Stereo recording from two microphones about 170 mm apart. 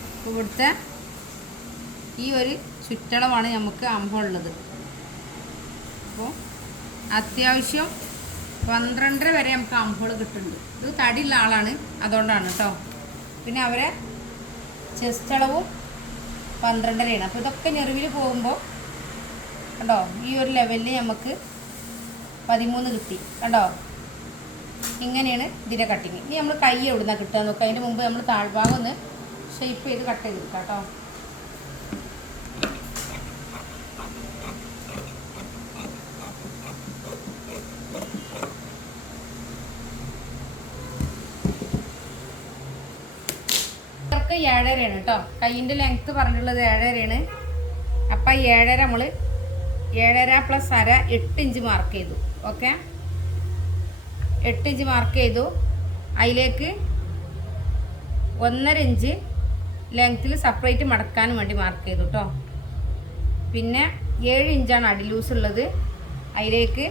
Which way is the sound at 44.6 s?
30° right (ahead or behind).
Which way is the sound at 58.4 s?
35° right (ahead or behind).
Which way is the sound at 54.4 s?
35° right (ahead or behind).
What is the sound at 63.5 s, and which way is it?
A woman's voice, 35° right (ahead or behind).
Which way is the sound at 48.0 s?
45° right (ahead or behind).